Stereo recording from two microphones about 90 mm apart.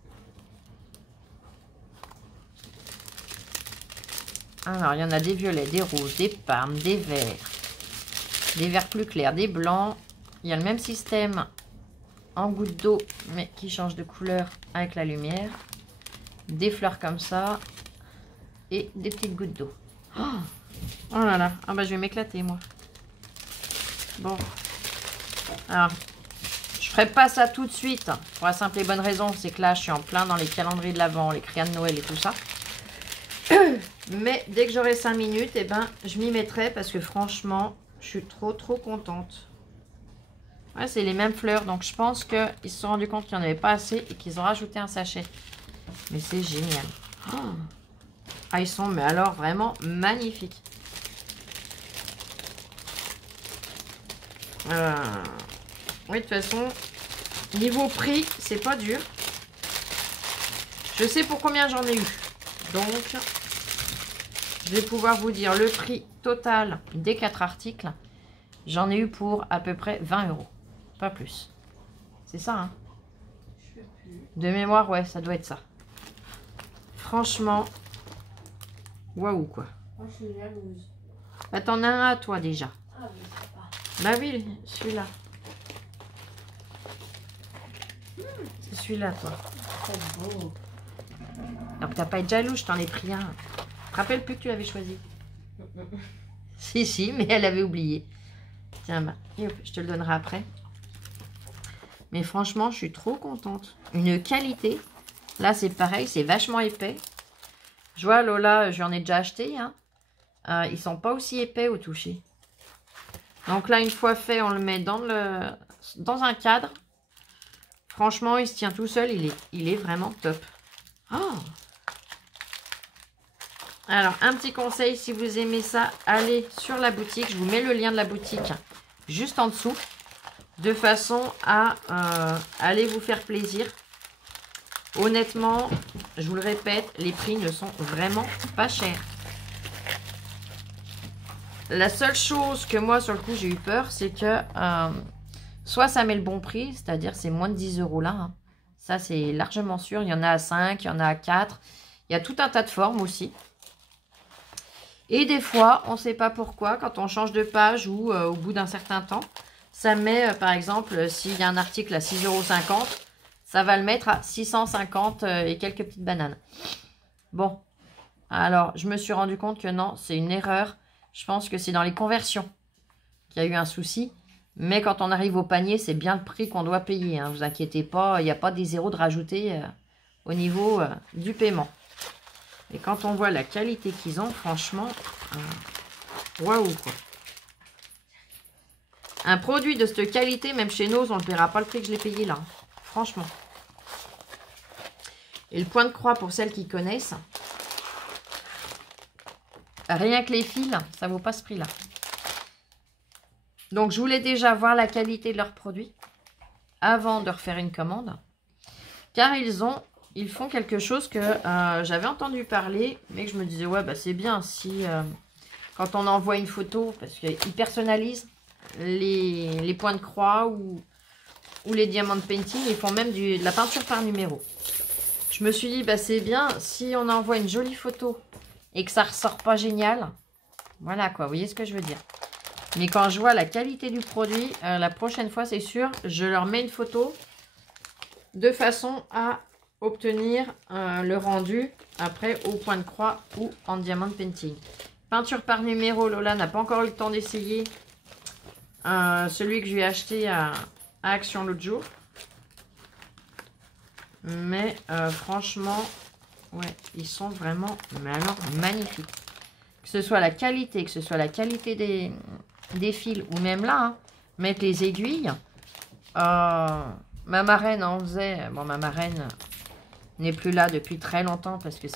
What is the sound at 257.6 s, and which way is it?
Speech, 20° right (ahead or behind).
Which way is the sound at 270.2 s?
Centre (ahead or behind).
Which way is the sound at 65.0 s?
Centre (ahead or behind).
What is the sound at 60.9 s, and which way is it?
Speech, 10° right (ahead or behind).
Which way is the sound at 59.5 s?
10° right (ahead or behind).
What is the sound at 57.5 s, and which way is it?
Speech, 5° right (ahead or behind).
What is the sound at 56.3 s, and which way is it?
Speech, centre (ahead or behind).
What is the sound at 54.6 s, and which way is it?
Speech, centre (ahead or behind).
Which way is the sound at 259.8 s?
5° right (ahead or behind).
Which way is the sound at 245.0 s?
10° left (ahead or behind).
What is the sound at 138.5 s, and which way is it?
Crumpling, 5° left (ahead or behind).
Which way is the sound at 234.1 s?
25° right (ahead or behind).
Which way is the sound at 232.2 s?
35° left (ahead or behind).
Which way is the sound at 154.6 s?
5° right (ahead or behind).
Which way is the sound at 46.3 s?
5° right (ahead or behind).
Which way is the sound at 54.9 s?
10° right (ahead or behind).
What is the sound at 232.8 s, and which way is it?
Speech, 5° right (ahead or behind).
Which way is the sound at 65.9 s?
10° left (ahead or behind).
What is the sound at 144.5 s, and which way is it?
Speech, 5° right (ahead or behind).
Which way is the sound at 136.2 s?
5° right (ahead or behind).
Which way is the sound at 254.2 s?
5° left (ahead or behind).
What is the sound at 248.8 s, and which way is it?
Speech, 15° left (ahead or behind).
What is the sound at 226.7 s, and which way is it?
Speech, 10° right (ahead or behind).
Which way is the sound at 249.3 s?
15° left (ahead or behind).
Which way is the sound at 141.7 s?
Centre (ahead or behind).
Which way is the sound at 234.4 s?
5° right (ahead or behind).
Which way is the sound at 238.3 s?
5° left (ahead or behind).